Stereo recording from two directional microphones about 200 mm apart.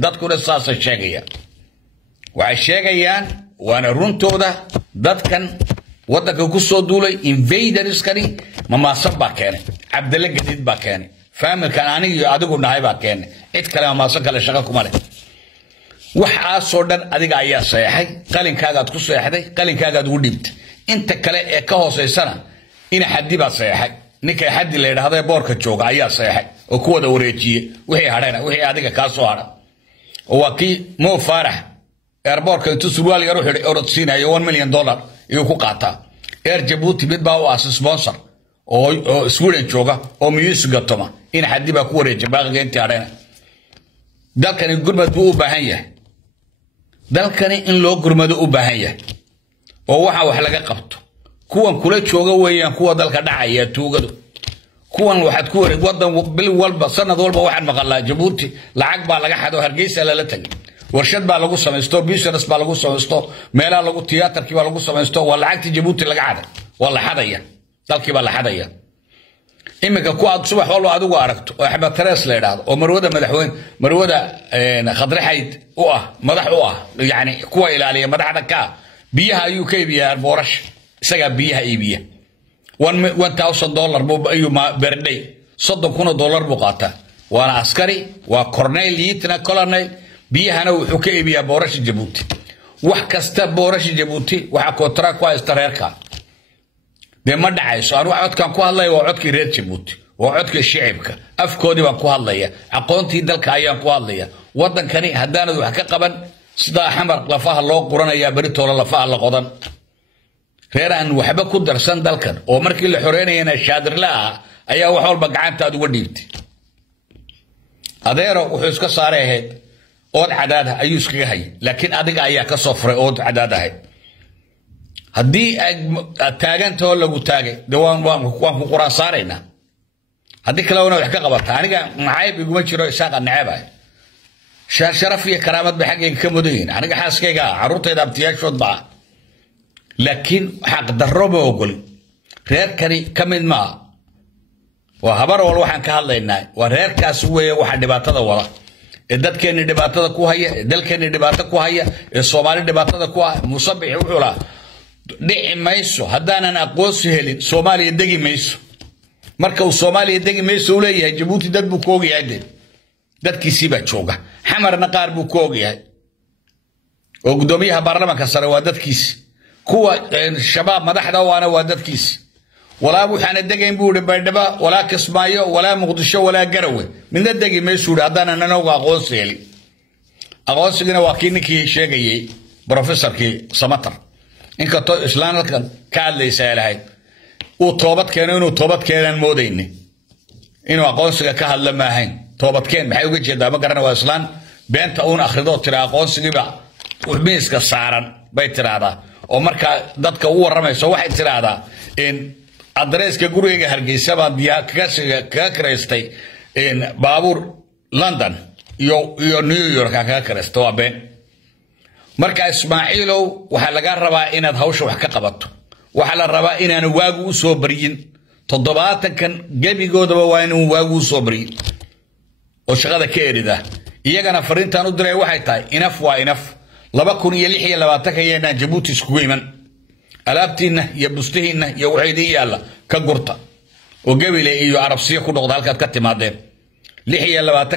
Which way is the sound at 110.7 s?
20° right (ahead or behind).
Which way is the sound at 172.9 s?
20° right (ahead or behind).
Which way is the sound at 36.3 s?
20° right (ahead or behind).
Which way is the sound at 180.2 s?
20° right (ahead or behind).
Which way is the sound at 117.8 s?
20° right (ahead or behind).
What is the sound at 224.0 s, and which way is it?
A man's voice, 25° right (ahead or behind).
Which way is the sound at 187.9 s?
25° right (ahead or behind).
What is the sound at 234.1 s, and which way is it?
A man's voice, 25° right (ahead or behind).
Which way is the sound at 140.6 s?
20° right (ahead or behind).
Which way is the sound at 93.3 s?
20° right (ahead or behind).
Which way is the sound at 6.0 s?
20° right (ahead or behind).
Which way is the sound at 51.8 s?
20° right (ahead or behind).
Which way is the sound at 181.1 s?
25° right (ahead or behind).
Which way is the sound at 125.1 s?
25° right (ahead or behind).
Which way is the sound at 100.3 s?
25° right (ahead or behind).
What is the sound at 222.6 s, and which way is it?
A man's voice, 25° right (ahead or behind).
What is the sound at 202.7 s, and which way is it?
A man's voice, 20° right (ahead or behind).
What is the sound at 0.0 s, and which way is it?
A man's voice, 25° right (ahead or behind).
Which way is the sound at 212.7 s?
20° right (ahead or behind).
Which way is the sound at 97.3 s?
20° right (ahead or behind).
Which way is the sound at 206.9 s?
20° right (ahead or behind).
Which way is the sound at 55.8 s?
25° right (ahead or behind).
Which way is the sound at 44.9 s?
20° right (ahead or behind).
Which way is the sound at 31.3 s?
20° right (ahead or behind).